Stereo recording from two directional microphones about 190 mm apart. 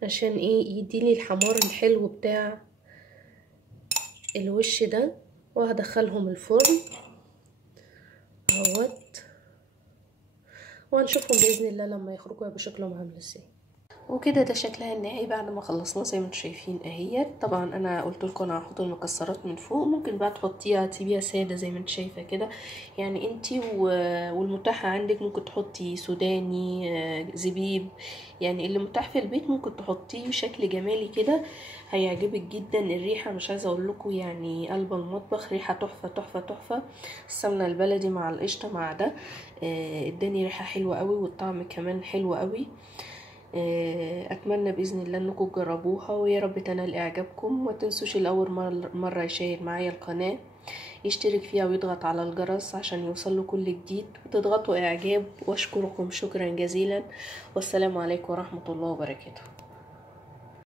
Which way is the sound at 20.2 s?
5° right (ahead or behind).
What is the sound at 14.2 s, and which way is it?
Speech, centre (ahead or behind).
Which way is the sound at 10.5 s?
50° right (ahead or behind).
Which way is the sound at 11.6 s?
30° right (ahead or behind).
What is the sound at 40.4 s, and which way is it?
A woman's voice, 5° right (ahead or behind).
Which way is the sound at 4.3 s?
50° right (ahead or behind).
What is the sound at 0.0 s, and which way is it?
Cutlery, 50° right (ahead or behind).